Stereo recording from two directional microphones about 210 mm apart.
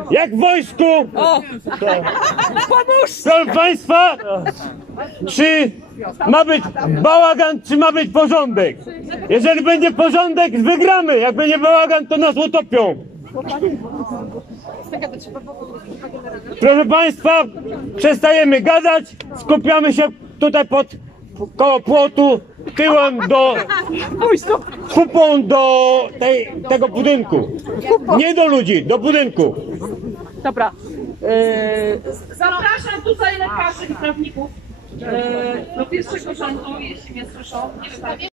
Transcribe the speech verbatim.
Jak w wojsku! O! Pomóż! Proszę Państwa, czy ma być bałagan, czy ma być porządek? Jeżeli będzie porządek, wygramy. Jak będzie bałagan, to nas utopią. Proszę Państwa, przestajemy gadać, skupiamy się tutaj pod koło płotu, tyłem do, kupą do tej, tego budynku. Nie do ludzi, do budynku. Dobra. Yy, zapraszam tutaj lekarzy i prawników yy, do pierwszego rzędu, jeśli mnie słyszą.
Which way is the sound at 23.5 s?
15° right (ahead or behind).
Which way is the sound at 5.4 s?
Centre (ahead or behind).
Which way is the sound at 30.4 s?
5° right (ahead or behind).